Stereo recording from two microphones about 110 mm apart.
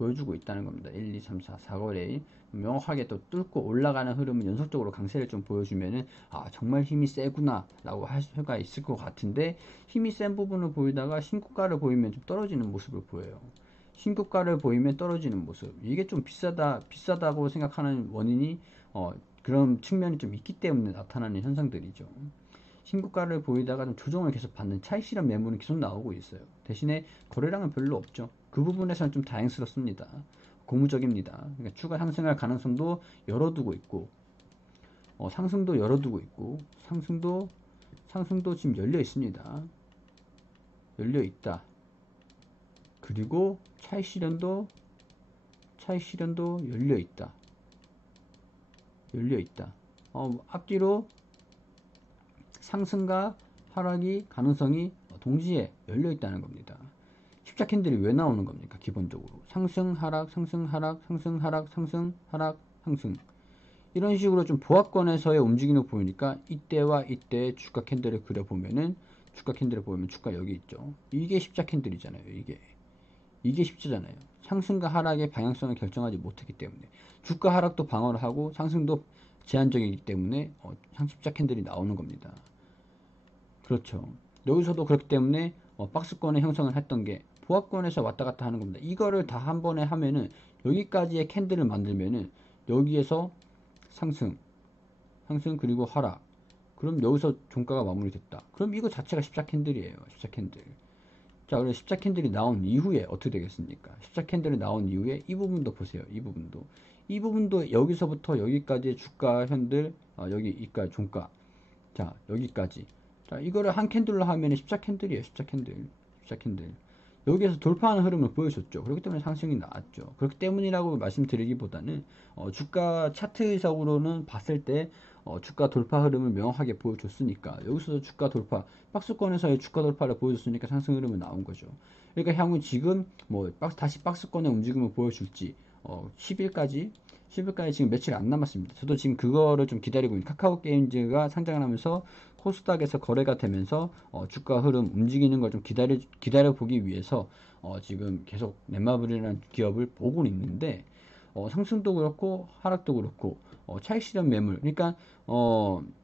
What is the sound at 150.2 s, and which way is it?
Speech, 15° left (ahead or behind).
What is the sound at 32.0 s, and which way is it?
Speech, 5° left (ahead or behind).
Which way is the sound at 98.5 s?
25° left (ahead or behind).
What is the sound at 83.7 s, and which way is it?
A man's voice, 20° left (ahead or behind).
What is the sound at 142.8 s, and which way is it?
Speech, 30° left (ahead or behind).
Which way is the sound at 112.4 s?
25° left (ahead or behind).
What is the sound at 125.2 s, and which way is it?
Speech, 25° left (ahead or behind).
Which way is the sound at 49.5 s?
20° left (ahead or behind).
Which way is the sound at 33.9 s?
15° left (ahead or behind).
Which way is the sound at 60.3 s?
Centre (ahead or behind).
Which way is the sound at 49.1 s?
25° left (ahead or behind).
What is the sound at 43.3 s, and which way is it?
Speech, 25° left (ahead or behind).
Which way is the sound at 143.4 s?
30° left (ahead or behind).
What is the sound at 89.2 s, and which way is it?
A man's voice, 25° left (ahead or behind).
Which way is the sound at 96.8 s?
25° left (ahead or behind).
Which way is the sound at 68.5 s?
Centre (ahead or behind).